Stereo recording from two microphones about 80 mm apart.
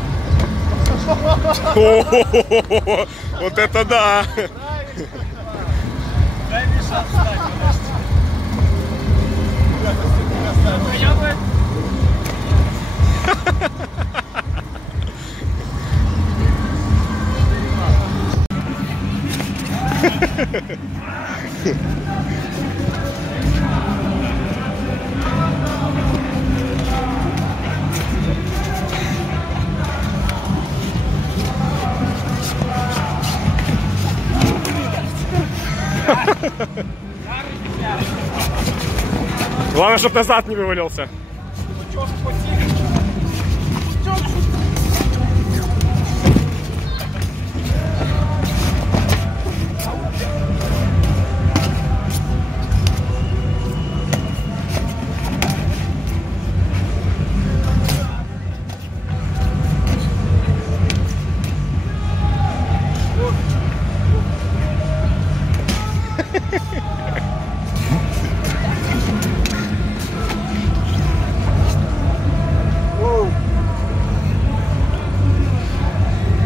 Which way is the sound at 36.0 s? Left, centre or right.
Centre.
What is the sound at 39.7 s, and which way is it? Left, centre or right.
Speech, right.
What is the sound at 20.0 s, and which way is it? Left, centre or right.
Speech, centre.